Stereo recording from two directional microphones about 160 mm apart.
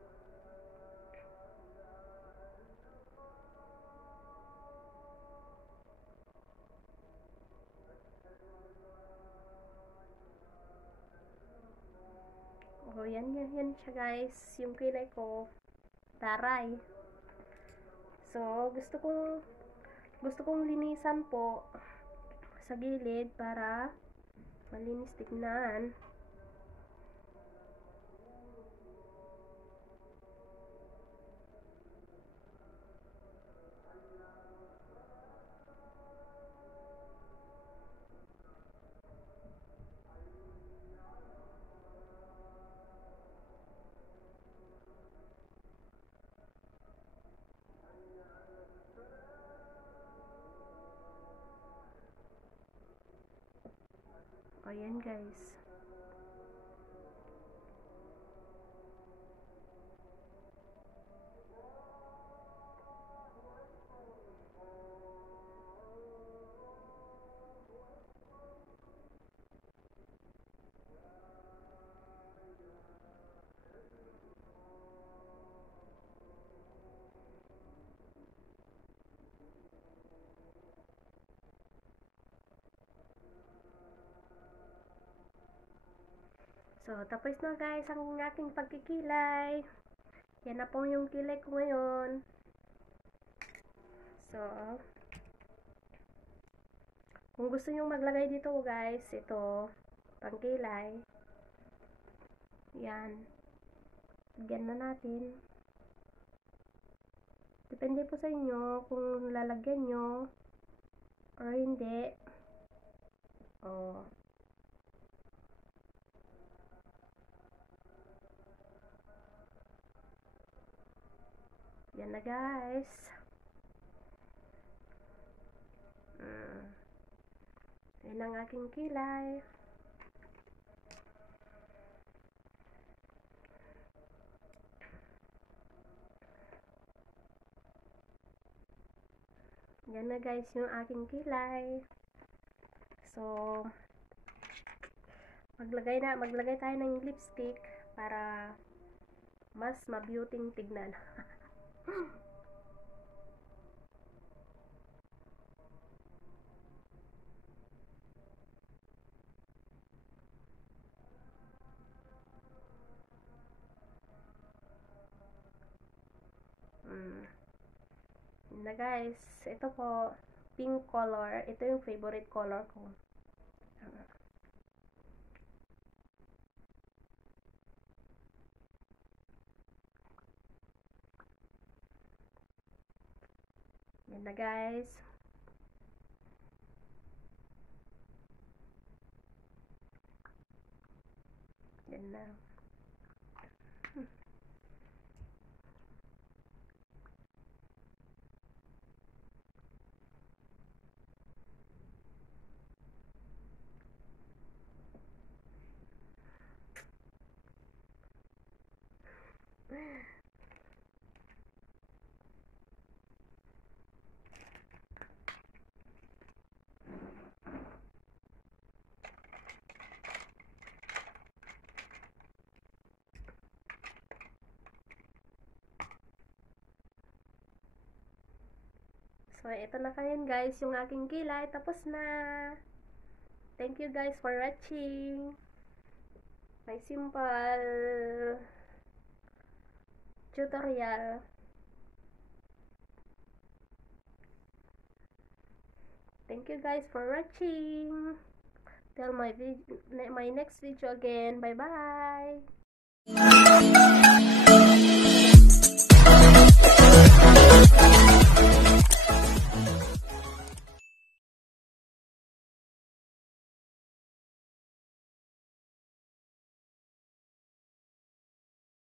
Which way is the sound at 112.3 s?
Centre (ahead or behind).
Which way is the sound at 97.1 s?
Centre (ahead or behind).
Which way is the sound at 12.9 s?
Centre (ahead or behind).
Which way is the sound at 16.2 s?
Centre (ahead or behind).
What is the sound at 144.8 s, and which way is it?
A woman's voice, 5° right (ahead or behind).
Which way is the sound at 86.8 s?
Centre (ahead or behind).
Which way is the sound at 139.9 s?
5° left (ahead or behind).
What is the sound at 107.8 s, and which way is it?
A woman's voice, centre (ahead or behind).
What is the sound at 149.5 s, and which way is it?
A woman's voice, 5° left (ahead or behind).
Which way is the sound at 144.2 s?
65° right (ahead or behind).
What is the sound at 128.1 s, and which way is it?
Speech, centre (ahead or behind).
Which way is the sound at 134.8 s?
5° right (ahead or behind).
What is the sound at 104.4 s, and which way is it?
Speech, 5° right (ahead or behind).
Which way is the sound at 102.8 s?
Centre (ahead or behind).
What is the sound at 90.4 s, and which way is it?
A woman's voice, centre (ahead or behind).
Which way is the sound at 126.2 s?
Centre (ahead or behind).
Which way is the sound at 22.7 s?
Centre (ahead or behind).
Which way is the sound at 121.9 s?
Centre (ahead or behind).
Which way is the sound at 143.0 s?
5° right (ahead or behind).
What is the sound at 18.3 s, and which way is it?
Speech, 10° right (ahead or behind).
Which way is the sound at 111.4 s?
5° right (ahead or behind).